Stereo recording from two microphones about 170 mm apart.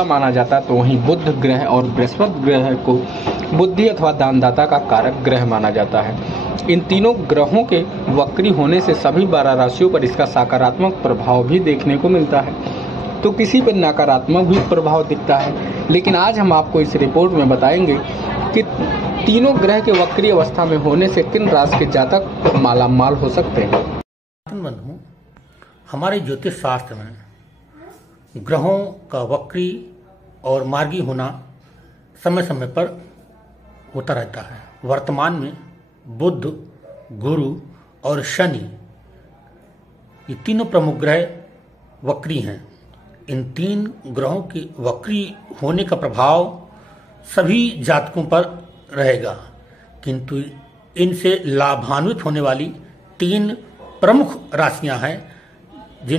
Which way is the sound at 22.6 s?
20° right (ahead or behind).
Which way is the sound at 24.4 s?
10° left (ahead or behind).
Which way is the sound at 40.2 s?
5° left (ahead or behind).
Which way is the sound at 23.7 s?
Centre (ahead or behind).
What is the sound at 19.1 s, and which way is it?
Chatter, 20° right (ahead or behind).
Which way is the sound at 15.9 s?
20° right (ahead or behind).